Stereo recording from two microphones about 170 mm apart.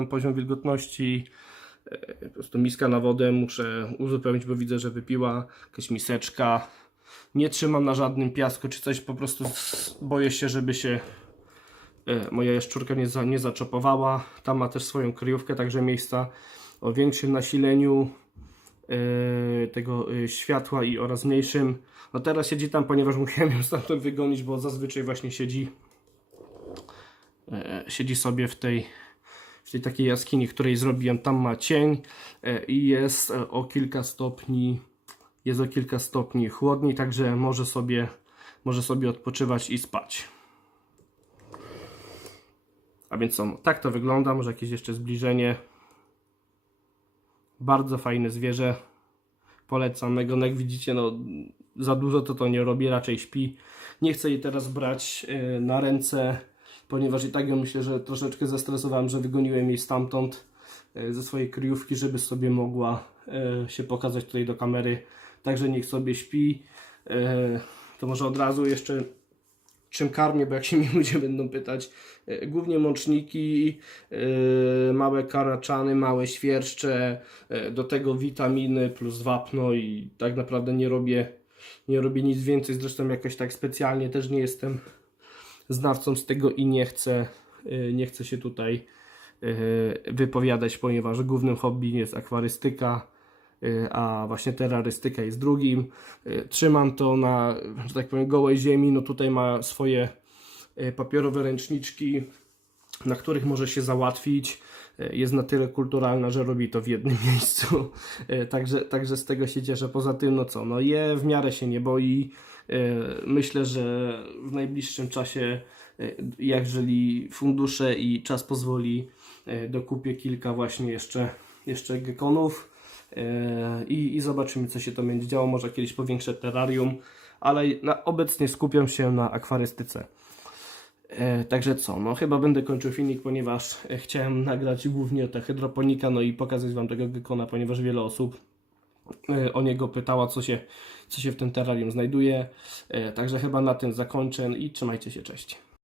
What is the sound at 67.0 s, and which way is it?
Speech, 25° right (ahead or behind).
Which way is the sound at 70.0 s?
Centre (ahead or behind).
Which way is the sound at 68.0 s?
Centre (ahead or behind).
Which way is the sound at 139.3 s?
30° right (ahead or behind).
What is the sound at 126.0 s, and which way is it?
Speech, centre (ahead or behind).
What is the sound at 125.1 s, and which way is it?
Speech, 15° right (ahead or behind).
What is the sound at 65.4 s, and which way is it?
Speech, 10° right (ahead or behind).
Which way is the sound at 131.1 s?
10° right (ahead or behind).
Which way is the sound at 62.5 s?
30° right (ahead or behind).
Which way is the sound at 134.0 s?
35° right (ahead or behind).